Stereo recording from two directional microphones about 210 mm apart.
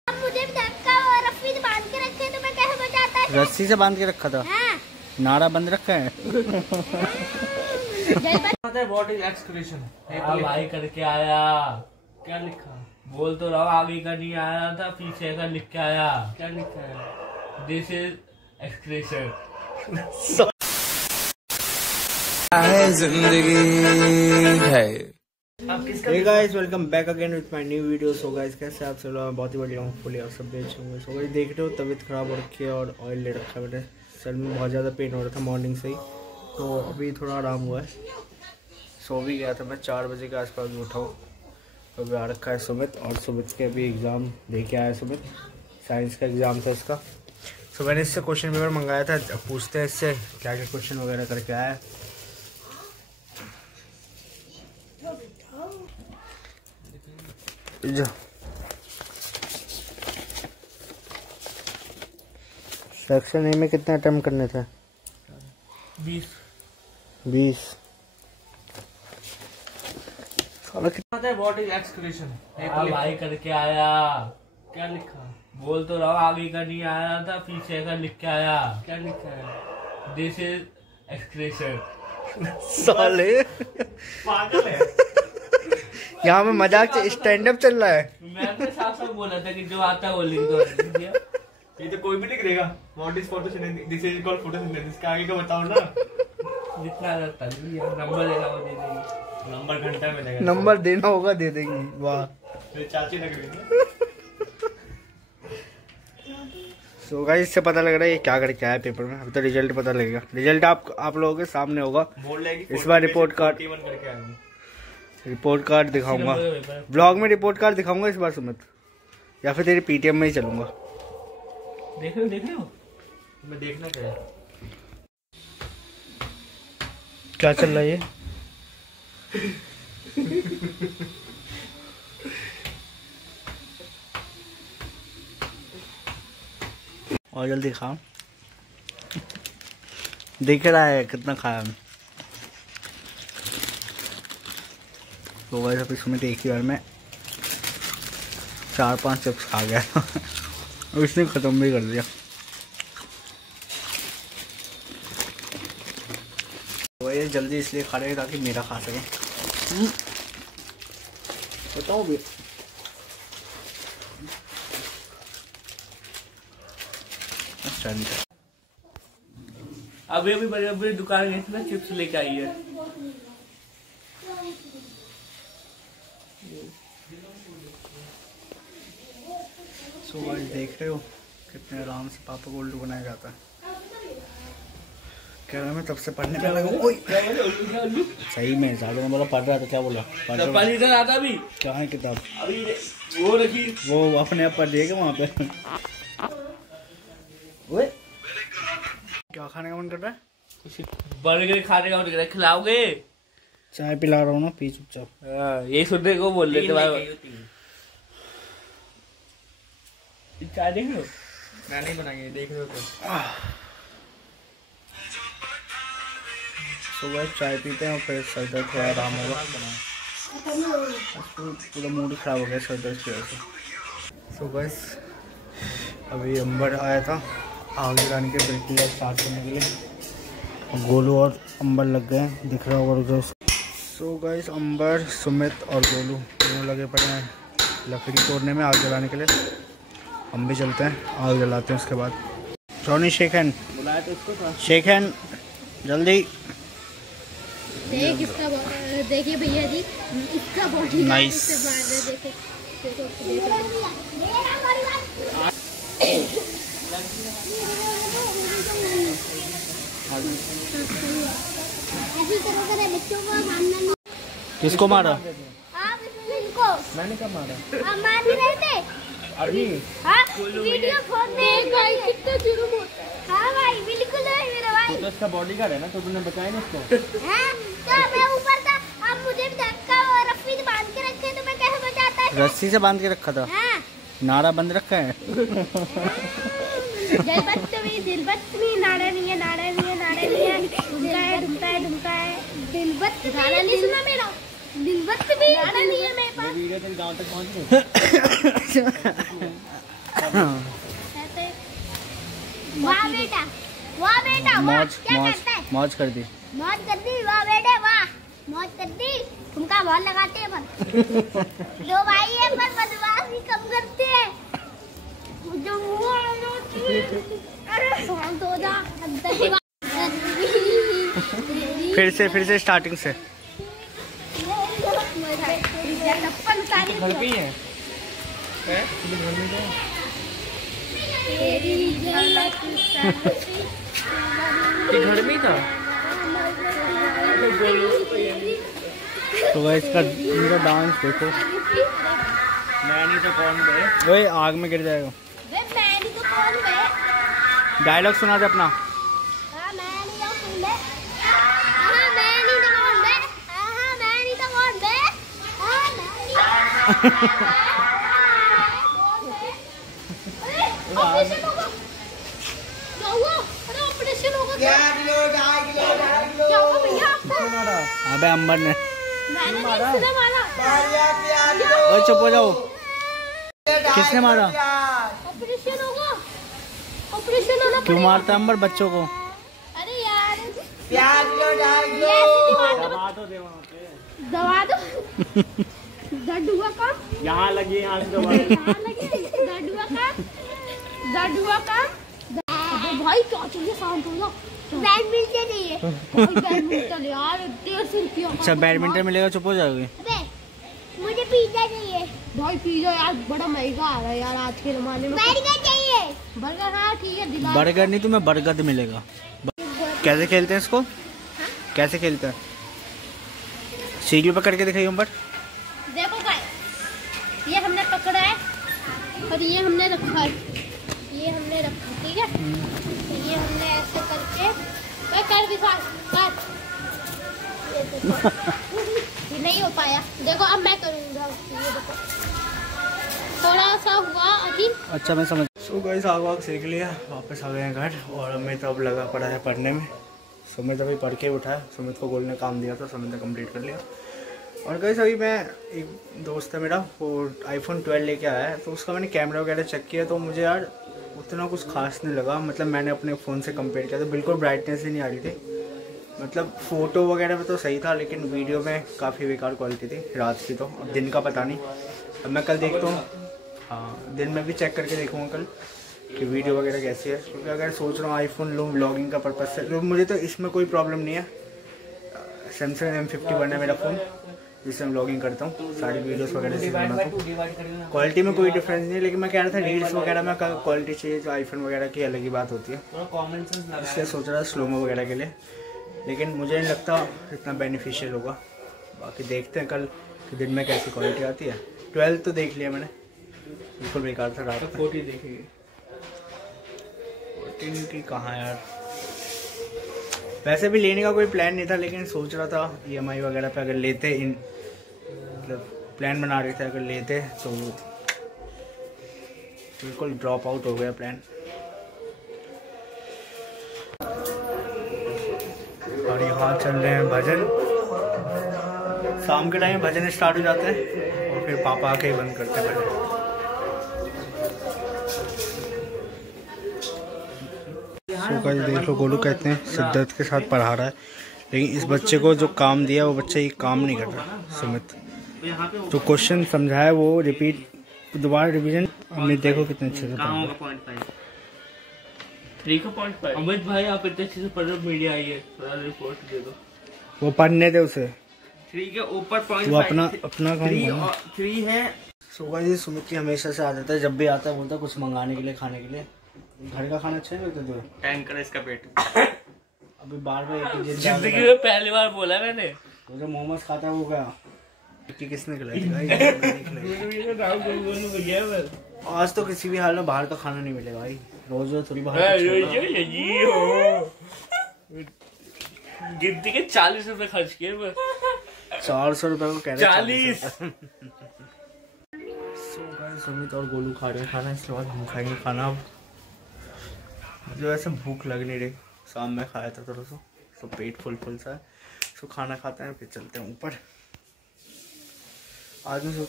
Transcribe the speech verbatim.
मुझे धक्का और रस्सी से बांध के रखे तो मैं कैसे बचाता है? रस्सी से बांध के रखा था। हाँ। नारा बंद रखा है। बॉडी एक्सक्रीशन भाई करके आया। क्या लिखा? बोल तो रहा आगे का नहीं आया था, पीछे का लिख के आया। क्या लिखा है? This is excretion. है जिंदगी है। Hey guys, welcome back again with my new video. So guys, कैसे आप सब लोग? बहुत ही बढ़िया हूँ, फुली और सब बेच होंगे। So guys, देख रहे हो तबीयत खराब हो रखी है और ऑयल ले रखा है मेरे सर में, बहुत ज़्यादा पेन हो रहा था मॉर्निंग से ही, तो अभी थोड़ा आराम हुआ है। सो भी गया था मैं, चार बजे के आसपास में उठा हूँ, तो अभी आ रखा है सुमित, और सुमित के अभी एग्ज़ाम दे के आया सुमित, साइंस का एग्ज़ाम था इसका। सो मैंने इससे क्वेश्चन पेपर मंगाया था, पूछते हैं इससे क्या क्या क्वेश्चन वगैरह करके आया। जो सेक्शन ए में कितने अटेम्प्ट करने थे? बीस बीस कितना था? बॉडी एक्सक्रीशन भाई करके आया। क्या लिखा? बोल तो रहा आगे का नहीं आया था, पीछे का लिख के आया। क्या लिखा है? This is excretion. साले पागल है। यहाँ में मजाक स्टैंड अप चल रहा है। मैं अपने साफ साफ बोला था कि जो आता है वो लिख दो। ये तो कोई भी लिख देगा। What is photosynthesis? This is called photosynthesis. का आगे का बताओ ना। जितना रहता है नंबर देना वो दे देंगे। नंबर घंटा में देगा। नंबर देना होगा दे देंगे। वाह, मेरी चाची लग रही है। सो गाइस, इससे पता लग रहा है ये क्या करके आया पेपर में। अब तो रिजल्ट पता लगेगा। रिजल्ट आप आप लोगों के सामने होगा। इस बार रिपोर्ट कार्ड करके आया रिपोर्ट कार्ड दिखाऊंगा ब्लॉग में। रिपोर्ट कार्ड दिखाऊंगा इस बार सुमित, या फिर तेरी पीटीएम में ही चलूंगा। देख रहे हो देख रहे हो मैं देखना क्या क्या चल रहा है ये? और जल्दी खाओ। देख रहा है कितना खाया मैं। तो वैसे अभी सुमित एक ही बार में चार पांच चिप्स खा गया और उसने ख़त्म भी कर दिया। तो ये जल्दी इसलिए खा रहे हैं ताकि मेरा खा सकें। बताओ भी अच्छा नहीं। अभी अभी बड़ी बड़ी दुकान गई थी ना, चिप्स लेके आई है। सो आज देख रहे हो कितने आराम से पापा को उल्लू बनाया जाता है। कह रहा मैं तब से पढ़ने लगा हूँ। सही में ज्यादा बोला पढ़ रहा था, क्या बोला पढ़ इधर आता भी क्या है किताब अभी वो रखी, वो अपने आप पढ़ देगा वहाँ पे। ओए क्या खाने का मन कर रहा है? कुछ बर्गर खाने का मन कर रहा है, खिलाओगे? चाय पिला रहा हूँ ना, पी चुपचाप। यही सुनने को बोल रहे थे। चाय देख लो, मैं नहीं बनाएंगे, देख लो तो। सुबह चाय पीते हैं और फिर सर दर्द थोड़ा आराम होगा। पूरा मूड खराब हो गया सर दर्द की वजह से। सो बस अभी अंबर आया था आग जलाने के बिल्कुल स्टार्ट करने के लिए। गोलू और अंबर लग गए, दिख रहा होगा उधर। सो गाइस अंबर, सुमित और गोलू दोनों लगे पड़े हैं लकड़ी तोड़ने में आग जलाने के लिए। हम भी चलते हैं, आग जलाते हैं। उसके बाद रोनी शेक हैंड बुलाया तो इसको, शेक हैंड जल्दी। देखिए भैया जी, इसका बॉडी नाइस। किसको मारा? मैंने कब मारा? मार भी रहे थे अभी। हाँ वीडियो फोन में भाई कितना जुर्म होता है। हाँ भाई बिल्कुल है मेरा भाई। तो इसका बॉडीगार्ड है ना, तो तुमने बताया ना इसको। हाँ तो मैं ऊपर था, अब मुझे धक्का और रस्सी से बांध के रखे, तो मैं कैसे बचाता है? रस्सी से बांध के रखा था। हाँ नारा बंद रखा है। दिलबत्तमी दिलबत्तमी नारा नहीं है, नारा नहीं है, नारा नहीं है, ढुमका है ढुमका है ढुमका है। दिलबत्तमी गाना नहीं सुना मेरा? दिलबत्तमी गाना नहीं है मेरे पास। वीडियो तेरे गांव तक पहुंच गई। वाह बेटा, वाह बेटा, वाह क्या करता है? मौज कर दी, मौज कर दी, वाह बेटे वाह, मौज कर दी। तुमका बहुत लगाते हैं पर दो भाई है पर बदमाशी कम करते हैं। फिर से फिर से स्टार्टिंग से घर पे ही है, घर में था। तो भाई इसका इनका डांस देखो। मैं नहीं तो कौन बे? वही आग में गिर जाएगा। मैं नहीं तो कौन बे? डायलॉग सुना दे अपना। हाँ मैं नहीं तो कौन बे? हाँ मैं नहीं तो कौन बे? हाँ मैं नहीं तो कौन बे? हाँ मैं ऑपरेशन होगा। अरे ऑपरेशन होगा क्या? क्या हुआ भैया आपको? अबे अंबर ने मैंने मारा। चुप हो जाओ। किसने मारा? ऑपरेशन होगा। ऑपरेशन होना। क्यों मारता अंबर बच्चों को? अरे यार प्याज लो डाल दो। दबा दो दे वहाँ पे। दबा दो। दर्द हुआ कब? यहाँ लगी यहाँ से दबा। यहाँ लगी। दर्द हुआ कब? दर्द हुआ कब? भाई क्या चाहिए शांत हो जाओ। बैडमिंटन नहीं है। बैडमिंटन यार डेढ़ सौ रुपया। अच्छा बैडमिंटन मिलेगा, चुप हो जाओगे। मुझे पिज्जा चाहिए। भाई पिज्जा यार बड़ा महंगा आ रहा है यार आज के जमाने में। बर्गर चाहिए। बर्गर हाँ ठीक है दिला। बर्गर नहीं तुम्हें बर्गर मिलेगा। कैसे खेलते हैं इसको? हा? कैसे खेलते हैं? सीढ़ी पर करके दिखाइए ऊपर। देखो गाइस ये हमने पकड़ा है और ये हमने रखा है, ये हमने रखा ठीक है। तो ये हमने ऐसे करके कर दिखा कर। ये नहीं हो पाया। देखो अब मैं करूँगा। ये देखो थोड़ा सा हुआ अभी। अच्छा मैं समझ। सो गाइस आग वाग सीख लिया, वापस आ गए हैं घर और अमित अब लगा पड़ा है पढ़ने में। सुमित अभी पढ़ के उठा है। सुमित को गोल ने काम दिया था, सुमित ने कंप्लीट कर लिया। और गाइस अभी मैं एक दोस्त है मेरा वो आईफोन ट्वेल्व लेके आया है, तो उसका मैंने कैमरा वगैरह चेक किया तो मुझे यार उतना कुछ खास नहीं लगा। मतलब मैंने अपने फ़ोन से कंपेयर किया तो बिल्कुल ब्राइटनेस ही नहीं आ रही थी। मतलब फ़ोटो वगैरह में तो सही था लेकिन वीडियो में काफ़ी बेकार क्वालिटी थी रात की। तो अब दिन का पता नहीं, अब मैं कल देखता हूँ। हाँ दिन में भी चेक करके देखूँगा कल कि वीडियो वगैरह कैसी है। क्योंकि अगर सोच रहा हूँ आईफोन लूँ व्लॉगिंग का पर्पज़ से तो मुझे तो इसमें कोई प्रॉब्लम नहीं है। सैमसंग एम फिफ्टी वन है मेरा फ़ोन जिससे मैं व्लॉगिंग करता हूँ, सारी वीडियोस वगैरह से बनाता हूँ। क्वालिटी में कोई डिफरेंस नहीं है लेकिन मैं कह रहा था रील्स वगैरह में क्वालिटी चाहिए तो आईफोन वगैरह की अलग ही बात होती है। इसलिए सोच रहा था स्लोमो वगैरह के लिए, लेकिन मुझे नहीं लगता इतना बेनिफिशियल होगा। बाकी देखते हैं कल कि दिन में कैसी क्वालिटी आती है। ट्वेल्व तो देख लिया मैंने, बिल्कुल बेकार था। रात फोर्टीन देखेंगे। फोर्टीन की कहाँ यार, वैसे भी लेने का कोई प्लान नहीं था लेकिन सोच रहा था ई एम आई वगैरह पे अगर लेते इन मतलब प्लान बना रहे थे अगर लेते तो बिल्कुल ड्रॉप आउट हो गया प्लान। और यहाँ चल रहे हैं भजन। शाम के टाइम भजन स्टार्ट हो जाते हैं और फिर पापा आके ही बंद करते हैं भजन। तो देख लो गोलू कहते हैं सिद्धार्थ के साथ पढ़ा रहा है लेकिन इस बच्चे को जो काम दिया वो बच्चा ये काम नहीं कर रहा। सुमित जो क्वेश्चन समझाया वो रिपीट दोबारा रिवीजन। अमित देखो कितने अच्छे से अमित भाई आप इतने अच्छे से पढ़ रहे हो, मीडिया आई है थोड़ा रिपोर्ट दे दो। वो पढ़ने दे उसे। थ्री के ऊपर पॉइंट अपना अपना काम थ्री है। सुबह जी सुमित की हमेशा से आदत है जब भी आता है बोलता है कुछ मंगाने के लिए खाने के लिए। घर का खाना अच्छा नहीं लगता तुझे? टैंकर है इसका पेट। अभी बार बार जिंदगी में पहली बार बोला मैंने। तो जो मोमोज खाता है वो क्या कि किसने खिलाई? आज तो किसी भी हाल में बाहर का खाना नहीं मिलेगा भाई। रोज रोज थोड़ी बाहर गिनती के चालीस रुपए खर्च किए। चार सौ रुपए को कह रहे चालीस। सुमित और गोलू खा रहे खाना, इसके बाद हम खाएंगे खाना। अब मुझे वैसे भूख लग नहीं रही, शाम में खाया था थोड़ा सा तो पेट फुल फुल सा है। सो खाना खाते हैं फिर चलते हैं ऊपर। आज मैं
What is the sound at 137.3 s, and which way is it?
Speech, 5° right (ahead or behind).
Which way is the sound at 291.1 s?
10° left (ahead or behind).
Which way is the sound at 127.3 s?
5° right (ahead or behind).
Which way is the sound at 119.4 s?
Centre (ahead or behind).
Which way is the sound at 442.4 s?
15° left (ahead or behind).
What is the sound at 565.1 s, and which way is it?
Speech, centre (ahead or behind).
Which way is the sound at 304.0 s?
5° left (ahead or behind).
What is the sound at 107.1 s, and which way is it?
Speech, centre (ahead or behind).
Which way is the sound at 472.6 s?
5° left (ahead or behind).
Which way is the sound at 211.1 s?
5° right (ahead or behind).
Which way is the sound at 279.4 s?
Centre (ahead or behind).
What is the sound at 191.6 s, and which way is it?
Speech, 30° left (ahead or behind).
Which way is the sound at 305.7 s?
10° right (ahead or behind).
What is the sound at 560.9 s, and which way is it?
A man's voice, 20° left (ahead or behind).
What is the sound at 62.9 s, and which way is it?
Speech, 10° left (ahead or behind).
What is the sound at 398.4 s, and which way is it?
Speech, 45° right (ahead or behind).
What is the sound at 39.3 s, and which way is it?
A man's voice, centre (ahead or behind).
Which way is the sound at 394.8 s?
5° left (ahead or behind).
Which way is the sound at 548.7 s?
Centre (ahead or behind).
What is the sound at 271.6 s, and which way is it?
A child's voice, 20° left (ahead or behind).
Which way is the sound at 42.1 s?
5° left (ahead or behind).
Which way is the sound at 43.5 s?
55° left (ahead or behind).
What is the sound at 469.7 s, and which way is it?
Speech, 5° left (ahead or behind).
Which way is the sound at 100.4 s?
10° right (ahead or behind).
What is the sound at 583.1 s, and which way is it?
Speech, 25° right (ahead or behind).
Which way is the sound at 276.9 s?
5° right (ahead or behind).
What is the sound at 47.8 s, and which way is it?
Speech, 5° left (ahead or behind).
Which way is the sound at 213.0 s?
Centre (ahead or behind).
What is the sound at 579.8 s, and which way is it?
Speech, 60° left (ahead or behind).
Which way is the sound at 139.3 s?
45° right (ahead or behind).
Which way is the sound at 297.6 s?
35° right (ahead or behind).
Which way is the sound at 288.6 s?
5° left (ahead or behind).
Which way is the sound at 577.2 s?
30° left (ahead or behind).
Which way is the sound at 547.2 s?
5° right (ahead or behind).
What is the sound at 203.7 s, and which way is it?
Speech, 45° left (ahead or behind).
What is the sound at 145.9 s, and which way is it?
Speech, 5° left (ahead or behind).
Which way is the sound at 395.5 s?
30° left (ahead or behind).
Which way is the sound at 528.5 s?
5° left (ahead or behind).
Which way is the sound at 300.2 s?
20° right (ahead or behind).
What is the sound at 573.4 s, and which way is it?
Dog, 40° left (ahead or behind).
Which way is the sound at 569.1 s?
Centre (ahead or behind).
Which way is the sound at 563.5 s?
30° right (ahead or behind).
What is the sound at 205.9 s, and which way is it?
A man's voice, 20° left (ahead or behind).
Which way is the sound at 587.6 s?
Centre (ahead or behind).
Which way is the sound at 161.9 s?
35° right (ahead or behind).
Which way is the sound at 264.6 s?
25° right (ahead or behind).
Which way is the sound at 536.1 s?
5° right (ahead or behind).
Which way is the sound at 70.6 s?
10° left (ahead or behind).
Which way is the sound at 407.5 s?
40° right (ahead or behind).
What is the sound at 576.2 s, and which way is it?
Speech, 10° left (ahead or behind).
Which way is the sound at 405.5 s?
5° left (ahead or behind).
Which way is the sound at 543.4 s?
5° right (ahead or behind).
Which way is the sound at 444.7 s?
Centre (ahead or behind).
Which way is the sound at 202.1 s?
10° right (ahead or behind).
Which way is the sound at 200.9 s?
30° right (ahead or behind).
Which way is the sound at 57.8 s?
10° left (ahead or behind).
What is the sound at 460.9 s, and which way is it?
Speech, centre (ahead or behind).